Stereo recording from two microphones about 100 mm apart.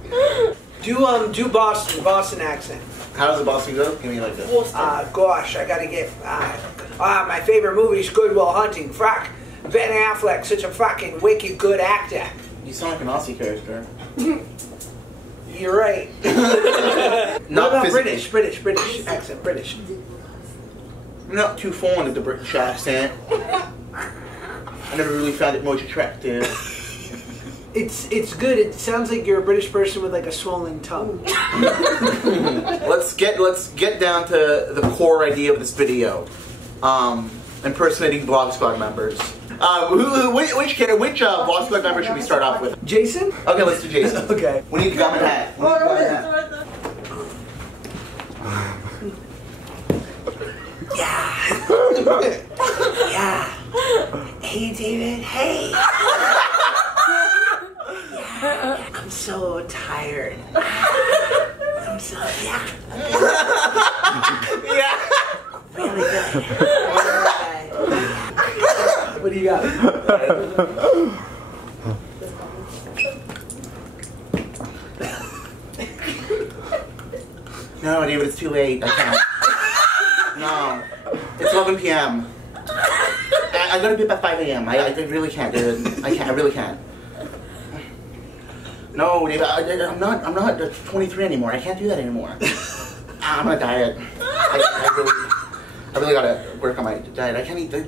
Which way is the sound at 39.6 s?
10° right (ahead or behind).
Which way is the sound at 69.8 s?
30° right (ahead or behind).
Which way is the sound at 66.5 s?
25° right (ahead or behind).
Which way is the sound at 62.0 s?
5° left (ahead or behind).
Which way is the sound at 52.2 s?
5° left (ahead or behind).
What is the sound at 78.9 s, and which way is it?
Speech, 20° right (ahead or behind).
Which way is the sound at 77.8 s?
10° right (ahead or behind).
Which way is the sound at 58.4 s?
25° left (ahead or behind).